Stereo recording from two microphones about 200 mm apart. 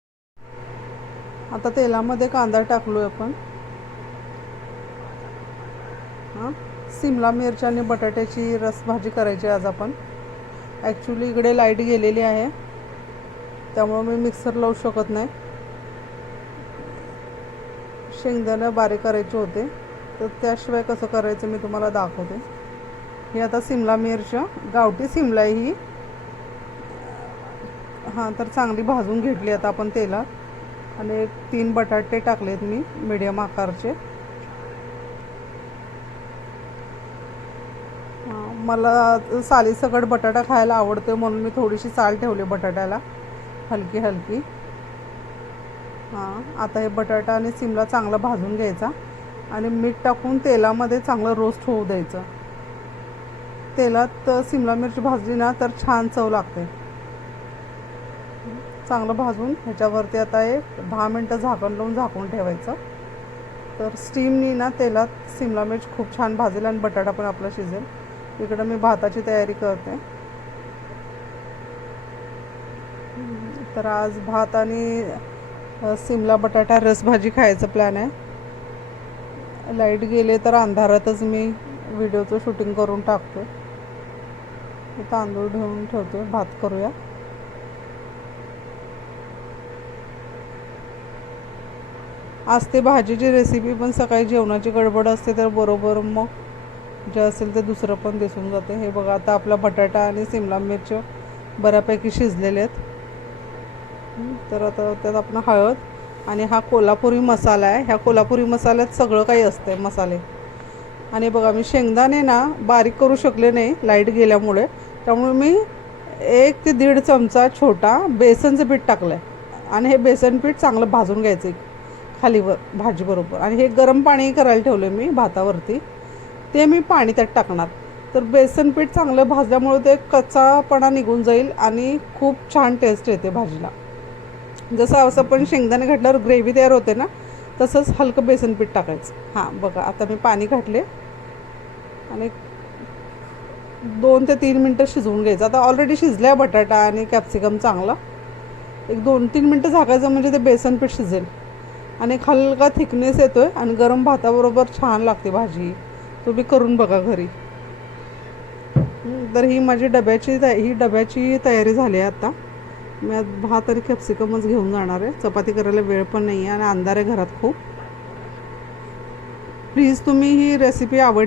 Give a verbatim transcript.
आता तेलामध्ये कांदा टाकलो आपण. हां, सिमला मिरची आणि बटाट्याची रसभाजी करायची आज आपण. ॲक्च्युली इकडे लाईट गेलेली आहे त्यामुळे मी मिक्सर लावू शकत नाही. शेंगदाणे बारीक करायचे होते तर त्याशिवाय कसं करायचं मी तुम्हाला दाखवते. ही आता सिमला मिरची गावठी सिमला ही हां तर चांगली भाजून घेतली आता आपण तेलात. आणि तीन बटाटे टाकलेत मी मीडियम आकारचे. मला सालीसकट बटाटा खायला आवडतो म्हणून मी थोडीशी साल ठेवली बटाट्याला हलकी हलकी. हां, आता हे बटाटा आणि सिमला चांगला भाजून घ्यायचा आणि मीठ टाकून तेलामध्ये चांगलं रोस्ट होऊ द्यायचं. तेलात सिमला मिरची भाजली ना तर छान चव लागते. चांगलं भाजून ह्याच्यावरती आता एक दहा मिनटं झाकण लावून झाकून ठेवायचं. तर स्टीमनी ना तेलात सिमला मिरची खूप छान भाजेल आणि बटाटा पण आपला शिजेल. इकडं मी भाताची तयारी करते. तर आज भात आणि सिमला बटाटा रसभाजी खायचं प्लॅन आहे. लाईट गेले तर अंधारातच मी व्हिडिओचं शूटिंग करून टाकतो. तांदूळ धुवून ठेवतो, भात करूया. आज ते भाजीची रेसिपी पण सकाळी जेवणाची गडबड असते तर बरोबर मग जे असेल ते दुसरं पण दिसून जाते. हे बघा आता आपला बटाटा आणि सिमला मिरची बऱ्यापैकी शिजलेले आहेत. तर आता त्यात आपण हळद आणि हा कोल्हापुरी मसाला आहे. ह्या कोल्हापुरी मसाल्यात सगळं काही असते मसाले. आणि बघा मी शेंगदाणे ना बारीक करू शकले नाही लाईट गेल्यामुळे, त्यामुळे मी एक ते दीड चमचा छोटा बेसनचं पीठ टाकलं आहे. आणि हे बेसन पीठ चांगलं भाजून घ्यायचं खालीवर भाजीबरोबर. आणि हे गरम पाणी करायला ठेवलं मी भातावरती, ते मी पाणी त्यात टाकणार. तर बेसन पीठ चांगलं भाजल्यामुळे ते कच्चापणा निघून जाईल आणि खूप छान टेस्ट येते भाजीला. जसं असं पण शेंगदाणे घातल्यावर ग्रेव्ही तयार होते ना, तसंच हलकं बेसन पीठ टाकायचं. हां बघा आता मी पाणी घातले आणि दोन ते तीन मिनटं शिजवून घ्यायचं. आता ऑलरेडी शिजल्या बटाटा आणि कॅप्सिकम चांगला. एक दोन तीन मिनटं झाकायचं म्हणजे ते बेसन पीठ शिजेल आणि हलका थिकनेस येतो आहे आणि गरम भाताबरोबर छान लागते भाजी. तुम्ही करून बघा घरी. तर ही माझी डब्याची ही डब्याची तयारी झाली आहे. आता मी आज भात आणि कॅप्सिकमच घेऊन जाणार आहे. चपाती करायला वेळ पण नाही आहे आणि अंधार आहे घरात खूप. प्लीज तुम्ही ही रेसिपी आवड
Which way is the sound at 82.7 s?
15° left (ahead or behind).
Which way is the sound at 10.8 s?
20° left (ahead or behind).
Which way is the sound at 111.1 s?
30° left (ahead or behind).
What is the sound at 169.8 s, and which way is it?
A woman's voice, 30° left (ahead or behind).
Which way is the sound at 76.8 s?
40° left (ahead or behind).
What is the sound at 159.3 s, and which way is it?
A woman's voice, 30° left (ahead or behind).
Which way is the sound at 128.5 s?
30° left (ahead or behind).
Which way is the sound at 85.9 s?
20° left (ahead or behind).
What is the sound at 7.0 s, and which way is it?
A woman's voice, 15° left (ahead or behind).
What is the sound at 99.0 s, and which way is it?
Speech, 25° left (ahead or behind).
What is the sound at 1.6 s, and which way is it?
A woman's voice, 20° left (ahead or behind).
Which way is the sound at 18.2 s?
15° left (ahead or behind).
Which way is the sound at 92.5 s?
30° left (ahead or behind).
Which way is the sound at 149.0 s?
25° left (ahead or behind).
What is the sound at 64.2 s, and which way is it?
A woman's voice, 10° left (ahead or behind).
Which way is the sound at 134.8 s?
30° left (ahead or behind).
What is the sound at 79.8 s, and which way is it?
A woman's voice, 25° left (ahead or behind).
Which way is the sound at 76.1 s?
20° left (ahead or behind).